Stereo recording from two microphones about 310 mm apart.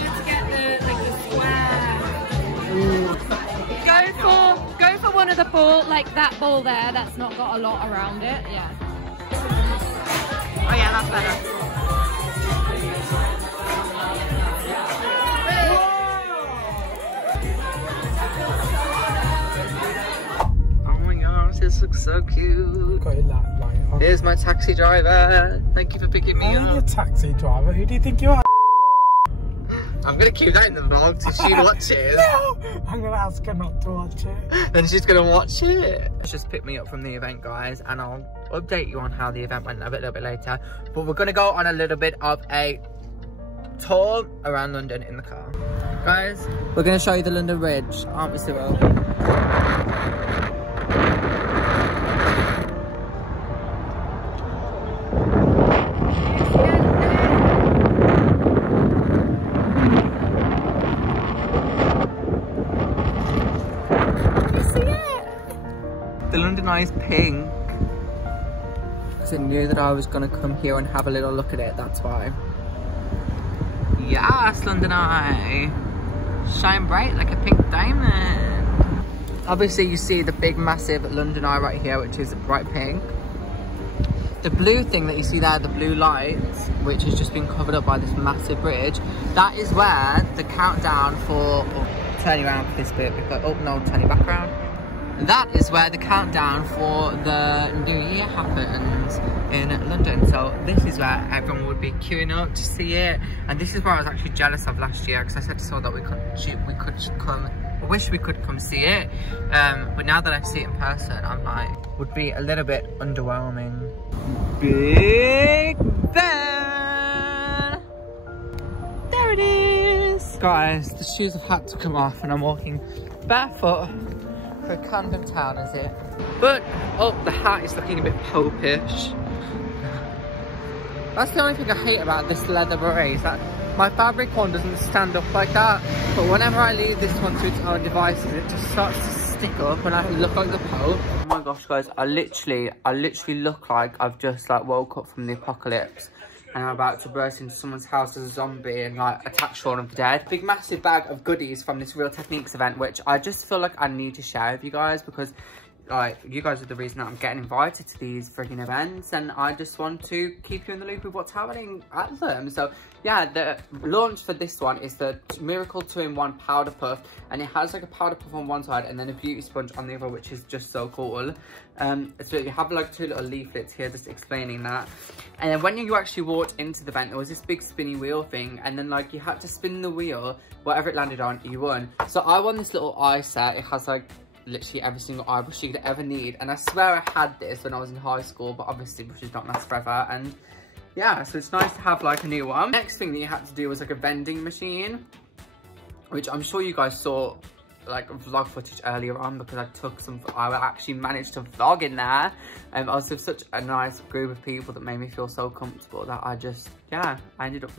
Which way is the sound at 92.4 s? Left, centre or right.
Centre.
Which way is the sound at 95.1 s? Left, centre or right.
Centre.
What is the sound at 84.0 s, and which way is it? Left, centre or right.
Speech, centre.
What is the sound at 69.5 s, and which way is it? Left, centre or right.
Speech, centre.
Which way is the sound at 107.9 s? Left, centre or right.
Centre.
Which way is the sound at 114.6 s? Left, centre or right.
Centre.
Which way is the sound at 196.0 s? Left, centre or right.
Centre.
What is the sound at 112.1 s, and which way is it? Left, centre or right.
Speech, centre.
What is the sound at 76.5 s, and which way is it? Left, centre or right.
Speech, centre.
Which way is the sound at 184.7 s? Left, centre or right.
Centre.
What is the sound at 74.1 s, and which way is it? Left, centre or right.
Speech, centre.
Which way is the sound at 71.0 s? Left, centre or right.
Centre.